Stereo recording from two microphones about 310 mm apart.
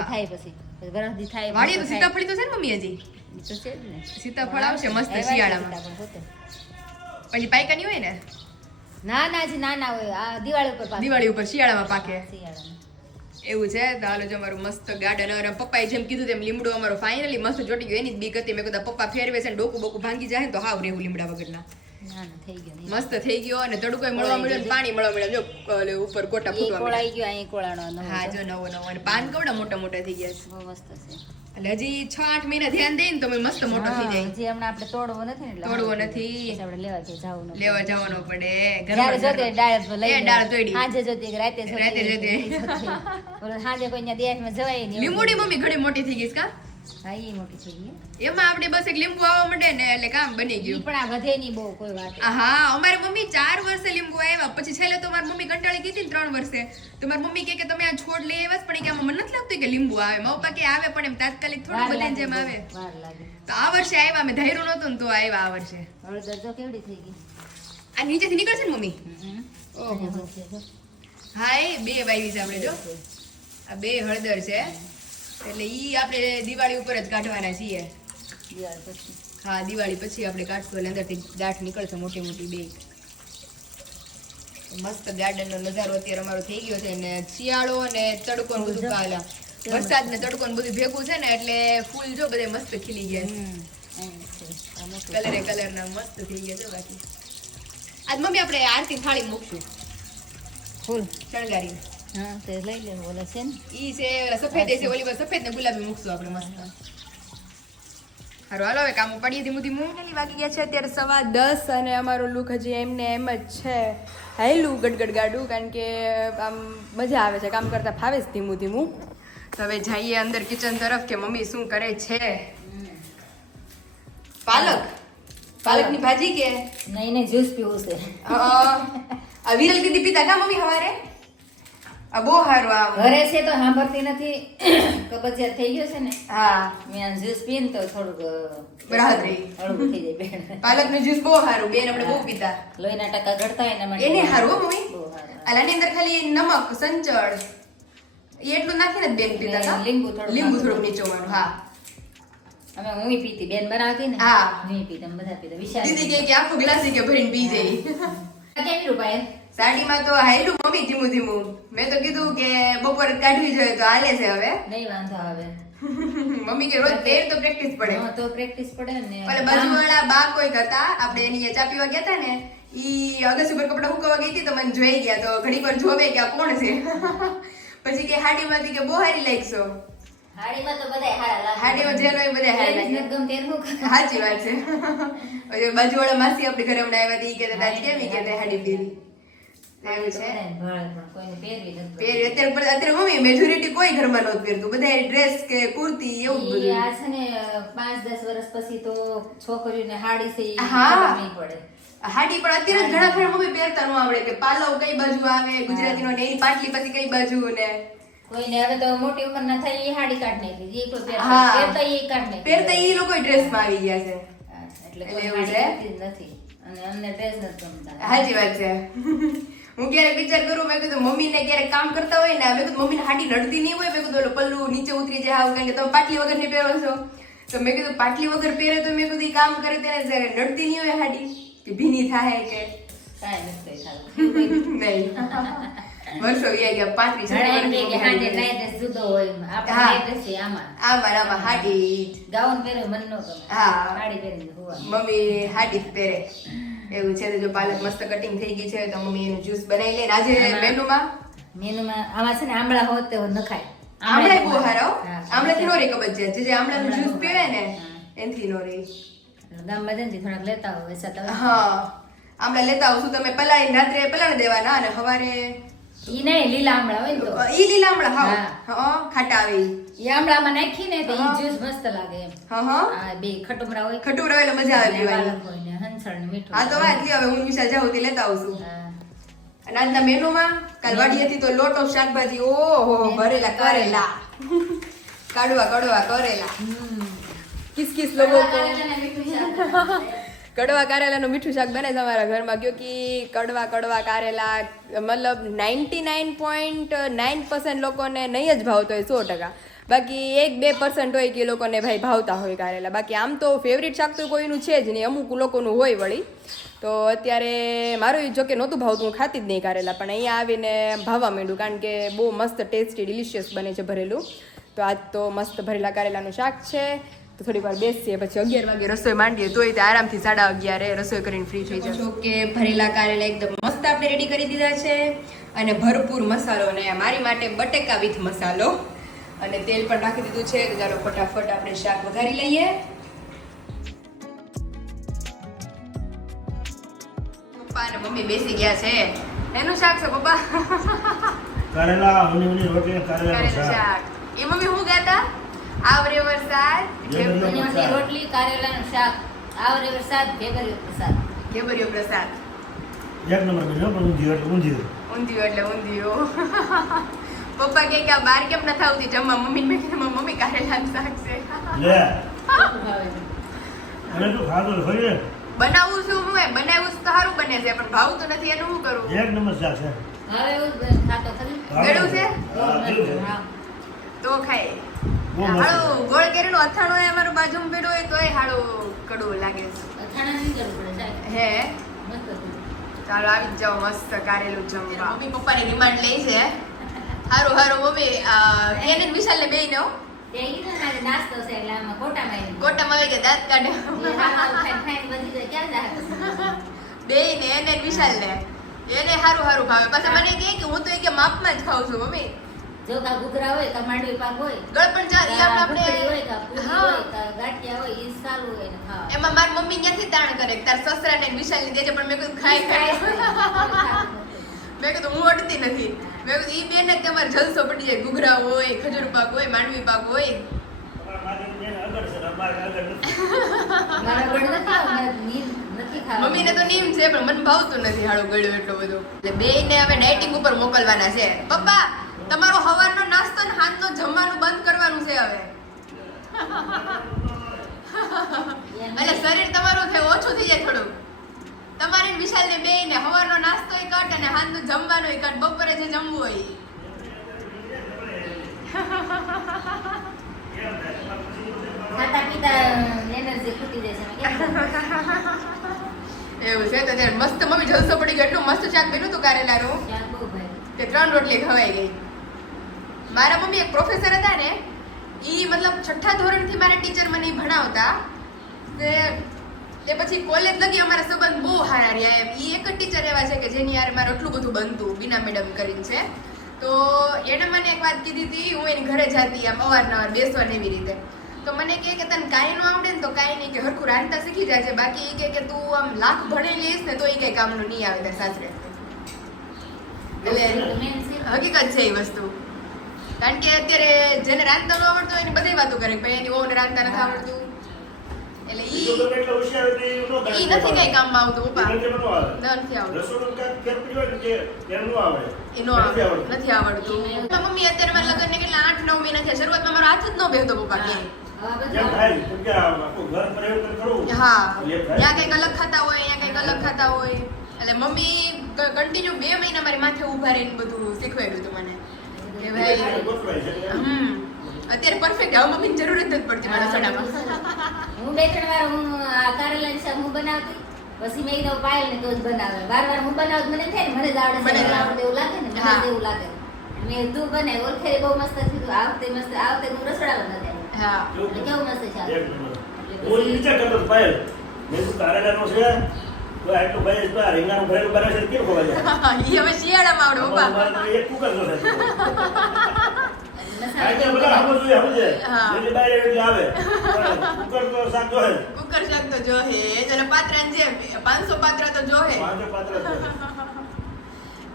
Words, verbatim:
થાય પછી વરસદી થાય વાડીએ તો સીતાફળી તો છે ને મમ્મી હજી તો છે જ ને સીતાફળ આવશે મસ્ત શિયાળામાં પછી પાયકાની હોય ને ના ના જી ના ના હોય આ દિવાળી ઉપર પાકે દિવાળી ઉપર શિયાળામાં પાકે શિયાળામાં એવું છે તો હાલો જો અમારું મસ્ત ગાર્ડન અને પપ્પાએ જેમ કીધું તેમ લીમડો અમારો ફાઇનલી મસ્ત ચોટી ગયો એની જ બીક હતી મેં કીધું પપ્પા ફેરવે છે ને ડોકું બોકું ભાંગી જાય ને તો હાવ રેવું લીમડા વગરના ના ના થઈ ગયો મસ્ત થઈ ગયો અને તડકો મળવા મળ્યો પાણી મળવા મળ્યો જો ઉપર કોટા ફૂટવા કોળાઈ ગયો અહીં કોળાનો હા જો નવો નવો અને પાન કેવડા મોટા મોટા થઈ ગયા છે બહુ મસ્ત છે એટલે હજી છ આઠ મહિના ધ્યાન દે ને તો મસ્ત મોટો થઈ જાય જે હમણાં આપણે તોડવો નથી ને તોડવો નથી આપણે લેવા કે જાવનો લેવા જવાનો પડે ઘરે જોતે ડાળ લઈ એ ડાળ તોડી આજે જોતે રાતે જોતે રાતે જોતે ઓલો હાજે કોઈ ન્યા દેશમાં જવાય નહીં લીંબુડી મમ્મી ઘણી મોટી થઈ ગઈ છે કા હા ઈ મોટી થઈ ગઈ એમાં આપણે બસ એક લીંબુ આવવા માંડે ને એટલે કામ બની ગયું પણ આ વધે નહીં બહુ કોઈ વાત હા અમારી મમ્મી ચાર વર્ષે લીંબુ આવ્યા પછી છેલ્લે તો મારી મમ્મી કંટાળી ગઈ હતી ને ત્રણ વર્ષે તો મારી મમ્મી કહે કે તમે આ છોડ લઈ આવ્યા પણ કે આમાં મને નથી લાગતું કે લીંબુ આવે મારા પપ્પા કે આવે પણ એમ તાત્કાલિક થોડું બધાને જેમ આવે વાર લાગે તો આ વર્ષે આવ્યા મેં ધાર્યું નહોતું ને તો આવ્યા આ વર્ષે હળદર તો કેવડી થઈ ગઈ આ નીચેથી નીકળશે ને મમ્મી ઓહો હા એ બે વાવી છે આપણે જો આ બે હળદર છે એટલે ઈ આપણે દિવાળી ઉપર જ કાઢવાના છીએ દિવાળી પછી હા દિવાળી પછી આપણે કાઢશું એટલે અંદરથી ગાંઠ નીકળશે મોટી મોટી બે મસ્ત ગાર્ડનનો નજારો અત્યારે અમારો થઈ ગયો છે ને શિયાળો અને તડકો ને બધું કાલા વરસાદ ને તડકો ને બધું ભેગું છે ને એટલે ફૂલ જો બધે મસ્ત ખીલી ગયા કલરે કલર ના મસ્ત થઈ ગયા છે બાકી આજ મમ્મી આપણે આરતી થાળી મૂકશું ફૂલ શણગારી હા તે લઈ લેવું ઓલા છે ને ઈ છે સફેદ છે ઓલી પર સફેદ ને ગુલાબી મૂકશું આપણે મસ્ત હારો હાલો હવે કામ પડીએ ધીમું ધીમું કેટલી વાગી ગયા છે અત્યારે સવા દસ અને અમારો લુક હજી એમને એમ જ છે હાયલું ગડગડ ગાડું કારણ કે આમ મજા આવે છે કામ કરતા ફાવે છે ધીમું ધીમું તો હવે જઈએ અંદર કિચન તરફ કે મમ્મી શું કરે છે પાલક પાલકની ભાજી કે નહીં નહીં જ્યુસ પીવું છે આ વિરલ કીધી પીતા કા મમ્મી હવારે આ બહુ સારું આ ઘરે છે તો સાંભળતી નથી કબજિયાત થઈ ગયો છે ને હા મેં જ્યુસ પીને તો થોડુંક રાહત રહી હળવું થઈ જાય બેન પાલકનું જ્યુસ બહુ સારું બેન આપણે બહુ પીતા લોહીના ટકા ઘટતા એના માટે એને સારું મમ્મી આલાની અંદર ખાલી નમક સંચળ એ એટલું નાખીને જ બેન પીતા લીંબુ થોડું લીંબુ થોડું નીચોવાનું હા અમે હું પીતી બેન બનાવતી ને હા હું પીતા બધા પીતા વિશાલ દીદી કે આખો ગ્લાસ કે ભરીને પી જાય કેટલી રૂપિયા સાડીમાં તો હાયલું મમ્મી ધીમું ધીમું મેં તો કીધું કે બપોરે કાઢવી જોઈએ તો હાલે છે હવે નહીં વાંધો આવે મમ્મી કે રોજ તેર તો પ્રેક્ટિસ પડે હા તો પ્રેક્ટિસ પડે ને એટલે બાજુવાળા બા કોઈ કરતા આપણે એની ચા પીવા ગયા હતા ને ઈ અગસ ઉપર કપડા હુકવા ગઈ હતી તો મને જોઈ ગયા તો ઘડી પર જોવે કે આ કોણ છે પછી કે હાડીમાંથી કે બહુ હારી લાગશો હાડીમાં તો બધાય હારા લાગે હાડીમાં જે હોય બધાય હારા લાગે એકદમ તેરનું સાચી વાત છે ઓય બાજુવાળા માસી આપણે ઘરે હમણાં આવ્યા હતી કે દાદ કેમ કે તે હાડી પહેરી મેજોરિટી કોઈ ઘરમાં નહોતું પહેરતું બધા ડ્રેસ કે કુર્તી એવું બધું આ છે ને પાંચ દસ વર્ષ પછી તો છોકરીઓને હાડી છે નહીં પડે હાડી પણ અત્યારે ઘણા ખરા મમ્મી પહેરતા ન આવડે કે પાલવ કઈ બાજુ આવે ગુજરાતીનો ને એની પાટલી પછી કઈ બાજુ ને કોઈને હવે તો મોટી ઉંમર ના થાય એ હાડી કાઢ નાખી એ કોઈ પહેરતા પહેરતા એ કાઢ નાખી પહેરતા એ લોકો ડ્રેસમાં આવી ગયા છે એટલે એવું છે નથી અને અમને ડ્રેસ નથી ગમતા સાચી વાત છે હું ક્યારેક વિચાર કરું મેં કીધું મમ્મી ને ક્યારેક કામ કરતા હોય ને મેં કીધું મમ્મીને હાડી નડતી નહીં હોય મેં કીધું ઓલો પલ્લુ નીચે ઉતરી જાય કારણ કે તમે પાટલી વગર ની પહેરો છો તો મેં કીધું પાટલી વગર પહેરે તો મેં કીધું કામ કરે તેને નડતી નહીં હોય હાડી કે ભીની થાય કે કાંઈ નથી નહીં વર્ષો વ્યા ગયા પાંત્રીસ જુદો હોય આપણે આમાં આમાં આમાં હાડી ગાઉન પહેરે મન નો ગમે હા હાડી પહેરીને મમ્મી હાડી જ પહેરે એવું છે જો પાલક મસ્ત કટિંગ થઈ ગઈ છે તો મમ્મી એનું જ્યુસ બનાવી લે આજે મેનુમાં મેનુમાં આમાં છે ને આમળા હોત તો ન ખાય આમળા બહુ હારો આમળાથી નો રે કબજિયાત જે આમળાનું જ્યુસ પીવે ને એનથી નો રે ગામ બધાથી થોડાક લેતા હોય વૈસા હા આમળા લેતા આવું છું તમે પલાળી રાત્રે પલાળી દેવાના અને સવારે ઈ નહીં લીલા આમળા હોય તો ઈ લીલા આમળા હા હા ખાટા આવે ઈ આમળામાં નાખીને તો ઈ જ્યુસ મસ્ત લાગે એમ હા હા આ બે ખટુમરા હોય ખટુમરા એટલે મજા આવે પીવાની હંસળ ને મીઠું આ તો વાત લ્યો હવે હું વિશાલ જાઉં તે લેતા આવું છું અને આજના મેનુમાં કાલ વાડીએથી તો લોટ ઓફ શાકભાજી ઓહો ભરેલા કરેલા કડવા કડવા કરેલા કિસ કિસ લોકો કડવા કારેલાનું મીઠું શાક બને છે અમારા ઘરમાં ક્યોંકि કડવા કડવા કારેલા મતલબ ninety nine point nine percent લોકોને નહીં જ ભાવતો હોય સો ટકા બાકી એક બે પર્સન્ટ હોય કે લોકોને ભાઈ ભાવતા હોય કારેલા બાકી આમ તો ફેવરિટ શાક તો કોઈનું છે જ નહીં અમુક લોકોનું હોય વળી તો અત્યારે મારું જો કે નહોતું ભાવતું હું ખાતી જ નહીં કારેલા પણ અહીંયા આવીને ભાવવા માંડ્યું કારણ કે બહુ મસ્ત ટેસ્ટી ડિલિશિયસ બને છે ભરેલું તો આજ તો મસ્ત ભરેલા કારેલાનું શાક છે તો થોડી વાર બેસીએ પછી અગિયાર વાગે રસોઈ માંડીએ તોય તે આરામથી સાડા અગિયારે રસોઈ કરીને ફ્રી થઈ જશો કે ભરેલા કારેલા એકદમ મસ્ત આપણે રેડી કરી દીધા છે અને ભરપૂર મસાલો અને મારી માટે બટેકા વિથ મસાલો અને તેલ પણ નાખી દીધું છે તો ચાલો ફટાફટ આપણે શાક વઘારી લઈએ પપ્પા અને મમ્મી બેસી ગયા છે એનું શાક છે પપ્પા કારેલા ઉની ઉની રોટલી કારેલાનું શાક એ મમ્મી હું ગાતા આવરે વરસાદ ઉની રોટલી કારેલાનું શાક આવરે વરસાદ ઘેબરિયો પ્રસાદ ઘેબરિયો પ્રસાદ એક નંબર બન્યો પણ ઊંધિયું એટલે ઊંધિયું ઊંધિયું એટલે ઊંધિયું પપ્પા કે કે બાર કેમ ન થાવતી જમવા મમ્મી મે કે મમ્મી કારેલાનું શાક છે લે અરે તું ખાધો હોય બનાવું છું હું બનાવું તો સારું બને છે પણ ભાવતું નથી એનું શું કરું એક નંબર શાક છે હવે એવું ખાતો ખરી ગળું છે હા તો ખાય હાલો ગોળ કેરીનો અથાણો એ અમારું બાજુમાં પડ્યો હોય તોય હાલો કડવું લાગે છે અથાણા નહીં કરવું પડે હે મસ્ત ચાલો આવી જ જાઓ મસ્ત કારેલું જમવા મમ્મી પપ્પાની રિમાન્ડ લઈ છે હારું હારું મમ્મી કેને વિશાલ ને બેય નો એઈ ને મારે નાસ્તો છે એટલે આમાં કોટામાં આવી કોટામાં આવી કે દાંત કાઢે હા ખાઈ ખાઈ વધી જાય ક્યાં જાય બેય ને એને વિશાલ ને એને હારું હારું ભાવે પાછા મને કહે કે હું તો એક માપમાં જ ખાઉં છું મમ્મી જો કા ગુગરા હોય કા માંડવી પાક હોય ગળપણ ચાર ઈ આપણે હોય કા પૂરી હોય કા ગાંઠિયા હોય ઈ સારું હોય ને ખાવા એમાં મારી મમ્મી ક્યાંથી તાણ કરે તાર સસરા ને વિશાલ ની દેજે પણ મેં કીધું ખાઈ ખાઈ મેં કીધું હું અડતી નથી મેં કીધું ઈ બેને તમારે જલસો પડી જાય ગુગરા હોય ખજૂર પાક હોય માંડવી પાક હોય મમ્મીને તો નીમ છે પણ મને ભાવતું નથી હાડું ગળ્યું એટલું બધું એટલે બે ને હવે ડાયટિંગ ઉપર મોકલવાના છે પપ્પા તમારો સવારનો નાસ્તો ને સાંજનો જમવાનું બંધ કરવાનું છે હવે એટલે શરીર તમારું થાય ઓછું થઈ જાય થોડું તમારે વિશાલ ને બે ને સવારનો નાસ્તો કટ અને સાંજનું જમવાનું કટ બપોરે જે જમવું હોય ખાતા પીતા એનર્જી ખૂટી જશે એવું છે તો ત્યારે મસ્ત મમ્મી જલસો પડી ગયો એટલું મસ્ત શાક બન્યું હતું કારેલાનું કે ત્રણ રોટલી ખવાઈ ગઈ મારા મમ્મી એક પ્રોફેસર હતા ને ઈ મતલબ છઠ્ઠા ધોરણથી મારા ટીચર મને ભણાવતા તે તે પછી કોલેજ લગી અમારા સંબંધ બહુ સારા રહ્યા એમ ઈ એક જ ટીચર એવા છે કે જેની યાર મારે એટલું બધું બનતું બીના મેડમ કરીને છે તો એને મને એક વાત કીધી હતી હું એની ઘરે જતી આમ અવારનવાર બેસવા એવી રીતે તો મને કહે કે તને કાંઈ ન આવડે ને તો કાંઈ નહીં કે હરખું રાંધતા શીખી જાય છે બાકી એ કે તું આમ લાખ ભણેલી હઈશ ને તો એ કઈ કામનું નહીં આવે તાર સાસરે એટલે હકીકત છે એ વસ્તુ કારણ કે અત્યારે જેને રાંધતા ન આવડતું એની બધી વાતો કરે ભાઈ એની વહુને રાંધતા નથી આવડતું એટલે ઈ ઈ નથી કઈ કામમાં આવતું ઉપા નથી આવડતું નથી આવડતું મમ્મી અત્યારે મારા લગ્ન ને કેટલા આઠ નવ મહિના થયા શરૂઆતમાં મારો હાથ જ ન બેહતો પપ્પા કે હા ત્યાં કઈક અલગ ખાતા હોય અહીંયા કઈક અલગ ખાતા હોય એટલે મમ્મી કન્ટિન્યુ બે મહિના મારી માથે ઉભા રહીને બધું શીખવાડ્યું હતું મને કે ભાઈ હમ અત્યારે પરફેક્ટ હવે મમ્મીની જરૂર જ નથી પડતી મારા સડામાં હું બે ત્રણ વાર હું કારેલાનું શાક હું બનાવતી પછી મેં કીધું પાયલ ને તો જ બનાવે વાર વાર હું બનાવું મને થાય ને મને જ આવડે મને આવડે એવું લાગે ને મને એવું લાગે મેં તું બને ઓળખેરી બહુ મસ્ત થયું આવતે મસ્ત આવતે હું રસોડામાં નથી હા કેવું મસ્ત છે હું વિચાર કરતો પાયલ મેં તું કારેલાનો છે તો આટલું ભાઈ તો રીંગણાનું ભરેલું બને છે કેવું ખબર છે ઈ હવે શિયાળામાં આવડે ઓપા એક કુકર નો છે આઈતે બધા આવો જોઈએ સમજે એટલે બહાર એટલે આવે કુકર તો શાક જોહે કુકર શાક તો જોહે એટલે પાત્રા જે પાંચસો પાત્રા તો જોહે પાંચસો પાત્રા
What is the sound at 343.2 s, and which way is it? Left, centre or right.
A woman's voice, centre.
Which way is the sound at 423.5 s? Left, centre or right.
Centre.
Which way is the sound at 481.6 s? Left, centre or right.
Centre.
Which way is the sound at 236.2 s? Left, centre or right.
Centre.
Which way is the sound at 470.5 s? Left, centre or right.
Centre.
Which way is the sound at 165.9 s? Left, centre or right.
Centre.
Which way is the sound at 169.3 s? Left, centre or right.
Centre.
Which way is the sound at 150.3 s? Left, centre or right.
Centre.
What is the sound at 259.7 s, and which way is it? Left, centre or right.
A woman's voice, centre.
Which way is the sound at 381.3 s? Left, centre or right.
Centre.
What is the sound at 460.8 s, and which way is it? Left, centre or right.
A woman's voice, centre.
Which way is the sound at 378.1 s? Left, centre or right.
Centre.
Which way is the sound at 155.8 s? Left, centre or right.
Centre.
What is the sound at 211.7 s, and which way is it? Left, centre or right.
A woman's voice, centre.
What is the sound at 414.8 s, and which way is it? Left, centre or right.
A woman's voice, centre.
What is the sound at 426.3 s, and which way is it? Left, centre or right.
A woman's voice, centre.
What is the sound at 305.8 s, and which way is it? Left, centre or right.
Speech, centre.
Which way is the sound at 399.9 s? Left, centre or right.
Centre.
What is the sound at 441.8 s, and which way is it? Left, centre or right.
A woman's voice, centre.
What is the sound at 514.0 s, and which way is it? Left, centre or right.
A woman's voice, centre.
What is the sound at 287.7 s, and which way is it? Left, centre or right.
A woman's voice, centre.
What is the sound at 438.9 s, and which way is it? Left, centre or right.
A woman's voice, centre.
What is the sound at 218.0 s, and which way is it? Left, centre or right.
A woman's voice, centre.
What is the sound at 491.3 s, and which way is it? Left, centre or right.
A woman's voice, centre.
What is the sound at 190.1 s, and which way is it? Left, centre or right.
A woman's voice, centre.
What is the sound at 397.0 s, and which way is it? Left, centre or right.
A woman's voice, centre.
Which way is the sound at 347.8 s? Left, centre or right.
Centre.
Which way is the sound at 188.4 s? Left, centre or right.
Centre.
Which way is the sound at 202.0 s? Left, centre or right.
Centre.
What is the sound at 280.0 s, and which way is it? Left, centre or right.
A woman's voice, centre.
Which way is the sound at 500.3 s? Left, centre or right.
Centre.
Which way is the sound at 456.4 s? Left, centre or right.
Centre.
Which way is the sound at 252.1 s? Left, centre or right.
Centre.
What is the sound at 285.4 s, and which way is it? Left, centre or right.
A woman's voice, centre.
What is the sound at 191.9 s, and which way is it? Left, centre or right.
A woman's voice, centre.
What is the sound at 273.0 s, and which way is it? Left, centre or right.
A woman's voice, centre.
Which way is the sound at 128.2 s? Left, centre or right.
Centre.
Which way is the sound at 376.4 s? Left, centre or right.
Centre.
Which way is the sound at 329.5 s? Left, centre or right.
Centre.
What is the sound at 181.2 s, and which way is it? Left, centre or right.
A woman's voice, centre.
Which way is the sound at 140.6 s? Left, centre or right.
Centre.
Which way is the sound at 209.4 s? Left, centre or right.
Centre.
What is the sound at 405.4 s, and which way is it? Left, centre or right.
A woman's voice, centre.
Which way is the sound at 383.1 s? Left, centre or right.
Centre.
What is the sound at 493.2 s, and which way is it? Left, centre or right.
A woman's voice, centre.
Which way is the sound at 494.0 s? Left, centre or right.
Centre.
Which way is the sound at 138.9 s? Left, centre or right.
Centre.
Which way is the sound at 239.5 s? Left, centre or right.
Centre.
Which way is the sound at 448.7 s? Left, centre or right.
Centre.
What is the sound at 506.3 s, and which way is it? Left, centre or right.
A woman's voice, centre.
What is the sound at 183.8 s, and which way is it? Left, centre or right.
A woman's voice, centre.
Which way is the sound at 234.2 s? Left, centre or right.
Centre.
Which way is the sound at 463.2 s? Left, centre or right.
Centre.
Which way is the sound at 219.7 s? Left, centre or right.
Centre.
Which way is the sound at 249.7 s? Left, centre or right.
Centre.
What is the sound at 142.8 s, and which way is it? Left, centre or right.
A man's voice, centre.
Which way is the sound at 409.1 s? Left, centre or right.
Centre.